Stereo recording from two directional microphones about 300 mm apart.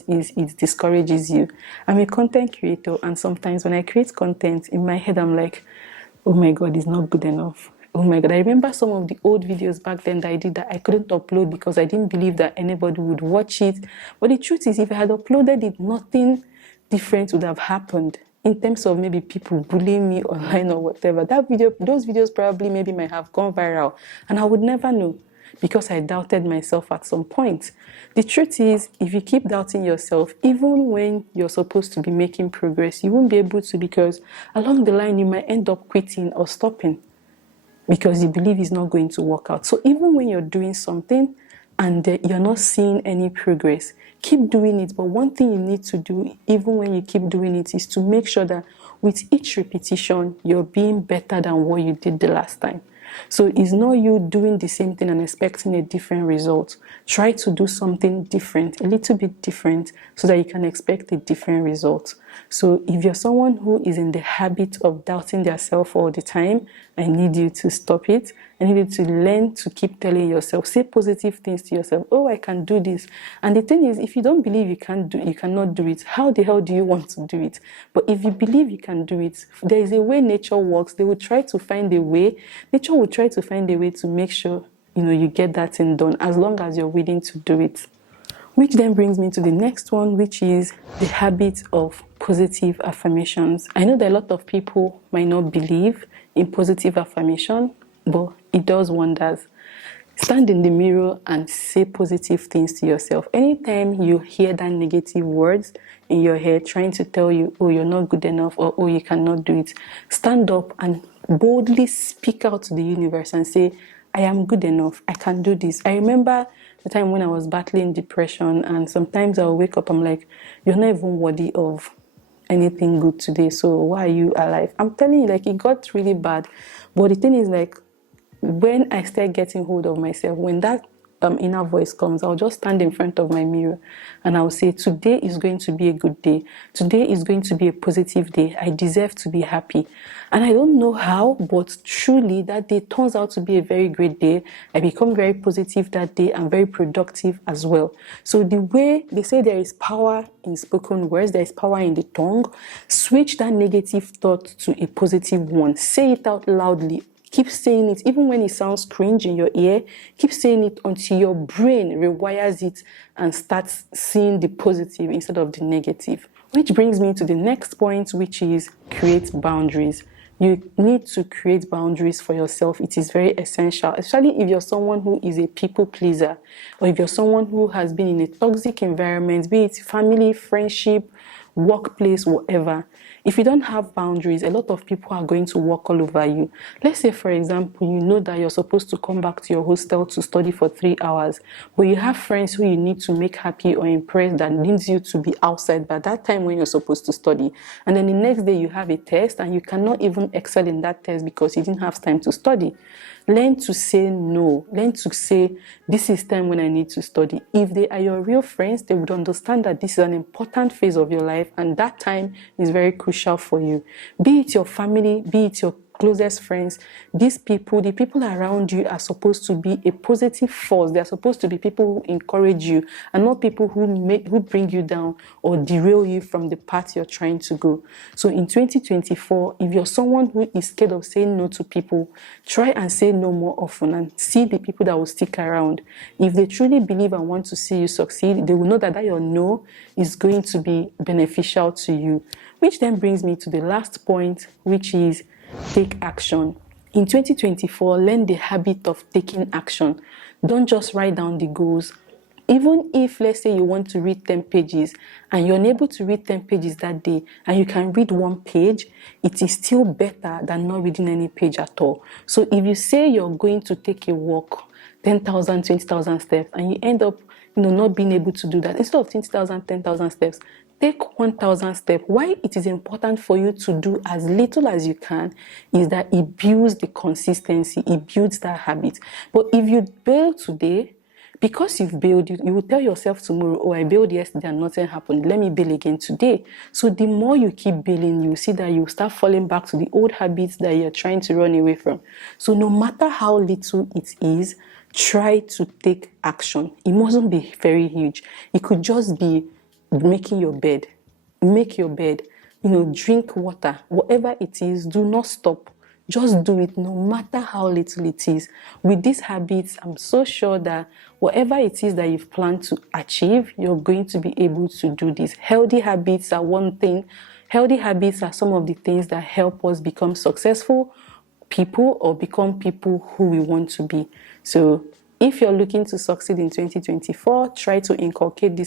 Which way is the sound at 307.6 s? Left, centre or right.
Centre.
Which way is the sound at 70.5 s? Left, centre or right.
Centre.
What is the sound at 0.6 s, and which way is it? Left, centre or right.
A woman's voice, centre.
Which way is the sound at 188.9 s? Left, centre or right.
Right.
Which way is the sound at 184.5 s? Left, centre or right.
Right.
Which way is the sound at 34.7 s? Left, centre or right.
Right.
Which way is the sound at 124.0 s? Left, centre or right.
Centre.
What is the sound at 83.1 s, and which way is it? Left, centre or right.
A woman's voice, centre.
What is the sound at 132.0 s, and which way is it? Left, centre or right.
A woman's voice, right.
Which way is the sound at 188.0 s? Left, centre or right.
Centre.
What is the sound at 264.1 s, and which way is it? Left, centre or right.
Speech, right.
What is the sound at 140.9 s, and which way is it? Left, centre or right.
A woman's voice, centre.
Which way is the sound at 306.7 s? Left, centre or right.
Right.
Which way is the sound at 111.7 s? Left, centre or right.
Centre.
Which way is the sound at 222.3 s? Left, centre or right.
Centre.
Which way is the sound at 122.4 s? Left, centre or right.
Centre.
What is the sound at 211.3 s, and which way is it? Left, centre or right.
Speech, centre.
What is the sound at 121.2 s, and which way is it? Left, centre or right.
Speech, centre.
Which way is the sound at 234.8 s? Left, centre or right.
Centre.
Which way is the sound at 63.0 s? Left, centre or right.
Centre.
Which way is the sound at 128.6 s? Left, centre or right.
Centre.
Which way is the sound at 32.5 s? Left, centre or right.
Centre.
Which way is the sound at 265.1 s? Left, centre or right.
Centre.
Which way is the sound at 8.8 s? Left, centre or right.
Right.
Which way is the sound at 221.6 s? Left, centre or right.
Right.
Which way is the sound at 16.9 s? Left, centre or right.
Centre.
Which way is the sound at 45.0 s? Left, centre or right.
Centre.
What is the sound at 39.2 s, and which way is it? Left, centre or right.
A woman's voice, right.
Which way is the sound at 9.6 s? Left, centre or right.
Centre.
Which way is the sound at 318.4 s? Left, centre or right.
Centre.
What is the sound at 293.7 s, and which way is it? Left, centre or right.
Speech, right.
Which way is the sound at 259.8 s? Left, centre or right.
Right.